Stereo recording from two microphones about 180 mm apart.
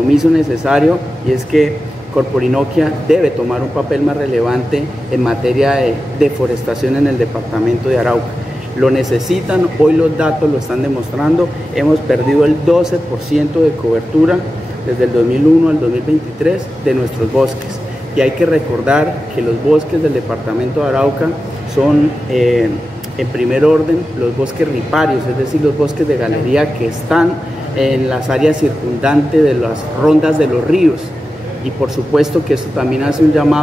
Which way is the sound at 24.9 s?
Centre (ahead or behind).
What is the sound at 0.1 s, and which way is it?
A man's voice, 5° right (ahead or behind).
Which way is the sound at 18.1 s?
5° right (ahead or behind).